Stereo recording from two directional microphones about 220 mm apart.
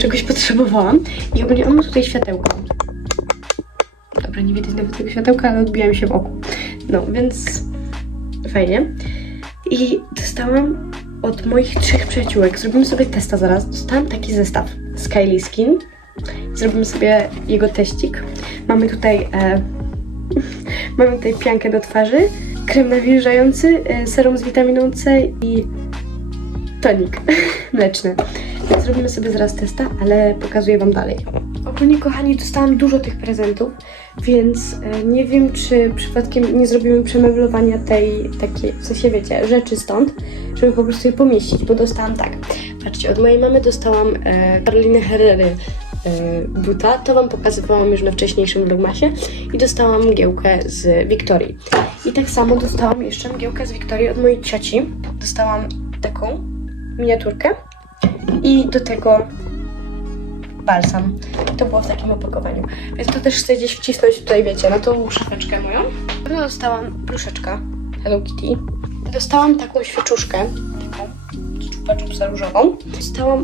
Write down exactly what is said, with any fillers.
czegoś potrzebowałam i ogólnie on ma tutaj światełko. Dobra, nie widać nawet tego światełka, ale odbija mi się w oku. No, więc fajnie. I dostałam od moich trzech przyjaciółek, zrobimy sobie testa zaraz. Dostałam taki zestaw z Kylie Skin. Zrobimy sobie jego teścik. Mamy tutaj e, mamy tutaj piankę do twarzy, krem nawilżający, e, serum z witaminą C i tonik mleczny. Więc zrobimy sobie zaraz testa, ale pokazuję wam dalej. Ogólnie, kochani, dostałam dużo tych prezentów, więc e, nie wiem, czy przypadkiem nie zrobimy przemeblowania tej takiej, w sensie wiecie, rzeczy stąd, żeby po prostu je pomieścić, bo dostałam tak. Patrzcie, od mojej mamy dostałam e, Caroliny Herrery e, buta, to wam pokazywałam już na wcześniejszym vlogmasie i dostałam mgiełkę z Wiktorii. I tak samo dostałam jeszcze mgiełkę z Wiktorii od mojej cioci. Dostałam taką miniaturkę i do tego balsam. To było w takim opakowaniu. Więc to też chcę gdzieś wcisnąć tutaj, wiecie, na tą szafeczkę moją. No, dostałam pluszeczka Hello Kitty. Dostałam taką świeczuszkę, taką z czupa czupsa różową. Dostałam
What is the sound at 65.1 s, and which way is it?
Speech, 40° left (ahead or behind).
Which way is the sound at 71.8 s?
20° left (ahead or behind).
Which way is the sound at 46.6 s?
30° left (ahead or behind).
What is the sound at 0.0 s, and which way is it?
Speech, centre (ahead or behind).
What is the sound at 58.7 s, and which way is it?
Speech, 10° left (ahead or behind).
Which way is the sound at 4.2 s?
5° left (ahead or behind).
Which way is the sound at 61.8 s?
25° left (ahead or behind).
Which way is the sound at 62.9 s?
5° left (ahead or behind).